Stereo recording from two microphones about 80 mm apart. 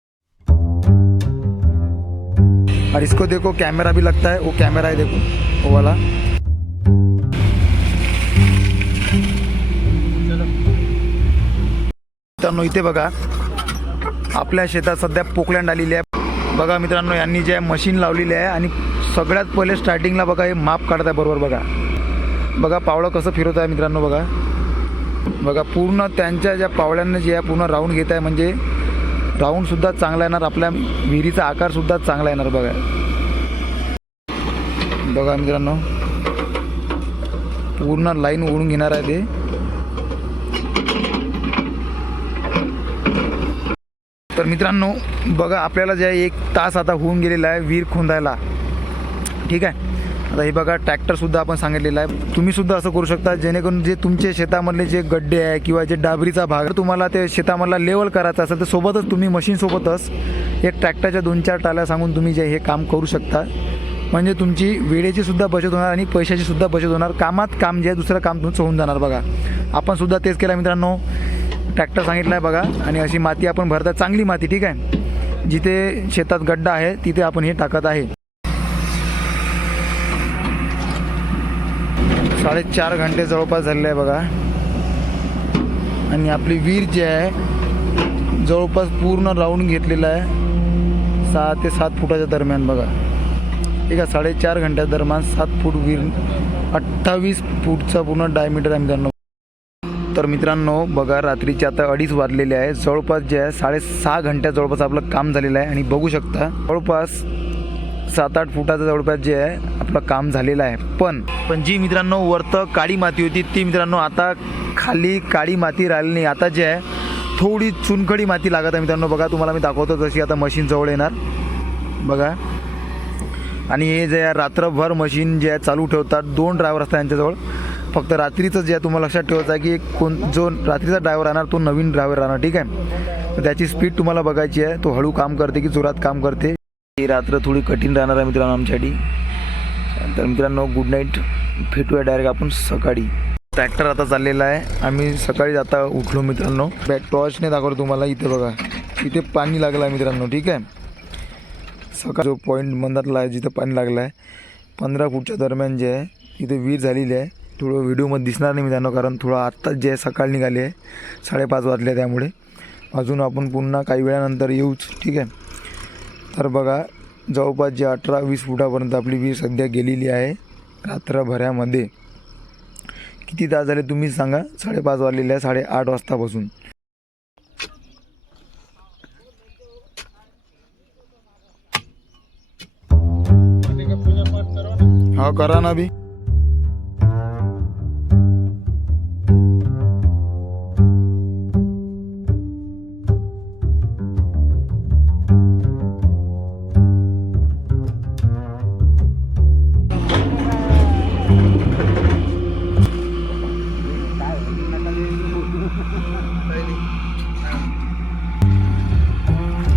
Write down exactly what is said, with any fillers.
और इसको देखो कैमरा भी लगता है, वो कैमरा है देखो वो वाला। मित्रांनो इथे बघा आपल्या शेतात सध्या पोकलँड आलेली आहे बघा मित्रांनो, यांनी जे मशीन लावलेली आहे आणि सगळ्यात पहिले स्टार्टिंगला बघा हे माप काढत आहे बरोबर बघा बघा पावळं कसं फिरवत आहे मित्रांनो बघा बघा पूर्ण त्यांच्या ज्या पावळ्यांना जे आहे पूर्ण राऊंड घेत आहे, म्हणजे राऊंडसुद्धा चांगला येणार, आपल्या विहिरीचा आकारसुद्धा चांगला येणार बघा बघा मित्रांनो पूर्ण लाईन ओढून घेणार आहे ते। तर मित्रांनो बघा आपल्याला जे एक तास आता होऊन गेलेला आहे विहीर खोदायला, ठीक आहे। आता हे बघा ट्रॅक्टरसुद्धा आपण सांगितलेला आहे, तुम्हीसुद्धा असं करू शकता जेणेकरून जे तुमचे शेतामधले जे गड्डे आहे किंवा जे डाबरीचा भाग तुम्हाला ते शेतामधला लेवल करायचा असेल तर सोबतच तुम्ही मशीनसोबतच एक ट्रॅक्टरच्या दोन चार टाल्या सांगून तुम्ही जे हे काम करू शकता, म्हणजे तुमची वेळेचीसुद्धा बचत होणार आणि पैशाचीसुद्धा बचत होणार, कामात काम जे आहे दुसरं काम तुमचं होऊन जाणार बघा। आपण सुद्धा तेच केलं मित्रांनो, ट्रॅक्टर सांगितलं आहे बघा आणि अशी माती आपण भरता, चांगली माती ठीक आहे, जिथे शेतात गड्डा आहे तिथे आपण हे टाकत आहे। साडेचार घंटे जवळपास झालेले आहे बघा आणि आपली विहीर जी आहे जवळपास पूर्ण राऊंड घेतलेला आहे सहा ते सात फुटाच्या दरम्यान बघा, ठीक आहे। साडेचार घंट्या दरम्यान सात फूट विहीर अठ्ठावीस फूटचा पूर्ण डायमीटर आहे मित्रांनो। तर मित्रांनो बघा रात्रीचे आता अडीच वाजलेले आहे, जवळपास जे आहे साडेसहा घंट्या जवळपास आपलं काम झालेलं आहे आणि बघू शकता जवळपास सात आठ फुटाचं जवळपास जे आहे आपलं काम झालेलं आहे। पण पण जी मित्रांनो वरतं काळी माती होती ती मित्रांनो आता खाली काळी माती राहिली नाही, आता जे आहे थोडी चुनखडी माती लागत आहे मित्रांनो बघा, तुम्हाला मी दाखवतो जशी आता मशीन जवळ येणार बघा। आणि हे जे आहे रात्रभर मशीन जे आहे चालू ठेवतात, दोन ड्रायव्हर असतात यांच्याजवळ, फक्त रात्रीचं जे आहे तुम्हाला लक्षात ठेवायचं आहे की कोण जो रात्रीचा ड्रायव्हर राहणार तो नवीन ड्रायव्हर राहणार, ठीक आहे। तर त्याची स्पीड तुम्हाला बघायची आहे, तो हळू काम करते की जोरात काम करते, ही रात्र थोडी कठीण राहणार आहे मित्रांनो आमच्यासाठी। तर मित्रांनो गुड नाईट, भेटूया डायरेक्ट आपण सकाळी। ट्रॅक्टर आता चाललेला आहे, आम्ही सकाळी आता उठलो मित्रांनो, बॅक टॉर्चने दाखवतो तुम्हाला, इथे बघा इथे पाणी लागलं आहे मित्रांनो, ठीक आहे। सकाळ जो पॉईंट मंदातला आहे जिथं पाणी लागलं आहे पंधरा फूटच्या दरम्यान जे आहे इथे विहीर झालेली आहे, थोडं व्हिडिओमध्ये दिसणार नाही मित्रांनो कारण थोडं आत्ताच जे आहे सकाळ निघाली आहे, साडेपाच वाजले, त्यामुळे अजून आपण पुन्हा काही वेळानंतर येऊच, ठीक आहे। तर बघा जवळपास जे अठरा वीस फुटापर्यंत आपली विहीर सध्या गेलेली आहे रात्रभरामध्ये। किती तास झाले तुम्हीच सांगा, साडेपाच वाजलेले आहे, साडेआठ वाजतापासून। हा करा ना भी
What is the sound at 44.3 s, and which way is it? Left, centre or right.
Speech, centre.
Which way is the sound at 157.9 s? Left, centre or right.
Left.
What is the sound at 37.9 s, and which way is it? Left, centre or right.
Speech, centre.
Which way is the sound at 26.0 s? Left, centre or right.
Centre.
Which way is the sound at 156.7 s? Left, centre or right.
Left.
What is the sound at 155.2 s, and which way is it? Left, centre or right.
Speech, left.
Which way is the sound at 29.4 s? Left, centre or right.
Centre.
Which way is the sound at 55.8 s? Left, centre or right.
Left.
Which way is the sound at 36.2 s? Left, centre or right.
Centre.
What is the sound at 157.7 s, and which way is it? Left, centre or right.
A man's voice, centre.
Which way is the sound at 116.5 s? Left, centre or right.
Centre.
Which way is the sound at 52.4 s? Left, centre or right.
Left.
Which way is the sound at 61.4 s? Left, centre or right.
Left.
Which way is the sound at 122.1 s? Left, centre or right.
Centre.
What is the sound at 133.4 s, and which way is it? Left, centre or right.
A man's voice, left.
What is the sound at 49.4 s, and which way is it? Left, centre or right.
Speech, centre.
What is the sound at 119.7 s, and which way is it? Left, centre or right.
A man's voice, left.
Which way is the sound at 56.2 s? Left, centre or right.
Centre.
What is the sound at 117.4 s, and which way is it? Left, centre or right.
A man's voice, left.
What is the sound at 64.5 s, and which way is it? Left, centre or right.
Speech, centre.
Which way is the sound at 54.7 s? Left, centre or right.
Left.